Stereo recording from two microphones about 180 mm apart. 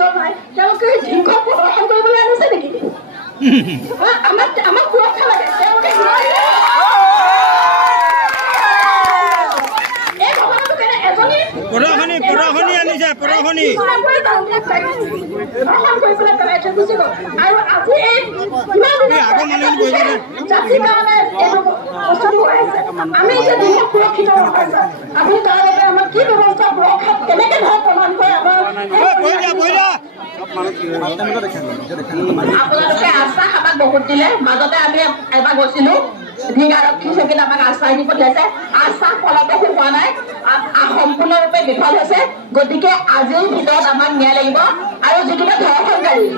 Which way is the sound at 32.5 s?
55° right (ahead or behind).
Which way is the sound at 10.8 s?
55° right (ahead or behind).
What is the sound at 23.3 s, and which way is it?
Chatter, 50° right (ahead or behind).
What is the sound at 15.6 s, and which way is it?
Speech, 60° right (ahead or behind).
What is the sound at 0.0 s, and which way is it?
Chuckle, 55° right (ahead or behind).